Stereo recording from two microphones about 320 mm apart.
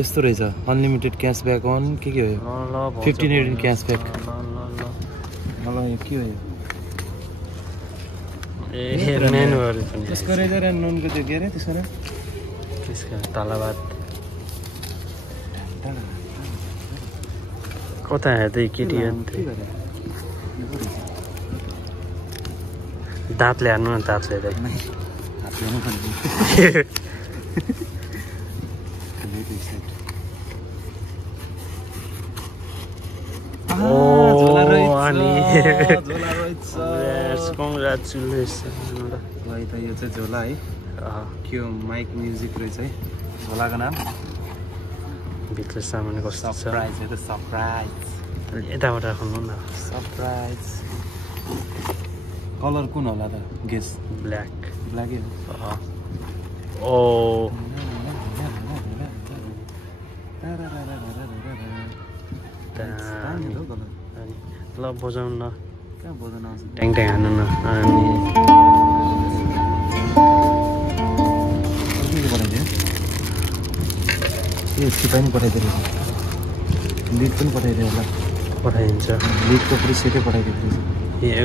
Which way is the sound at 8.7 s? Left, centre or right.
Centre.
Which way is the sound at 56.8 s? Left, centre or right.
Centre.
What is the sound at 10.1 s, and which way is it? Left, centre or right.
Speech, right.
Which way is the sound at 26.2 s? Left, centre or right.
Centre.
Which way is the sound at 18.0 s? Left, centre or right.
Centre.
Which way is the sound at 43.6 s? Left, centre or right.
Centre.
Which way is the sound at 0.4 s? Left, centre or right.
Right.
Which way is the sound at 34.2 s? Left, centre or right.
Centre.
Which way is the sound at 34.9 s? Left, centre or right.
Centre.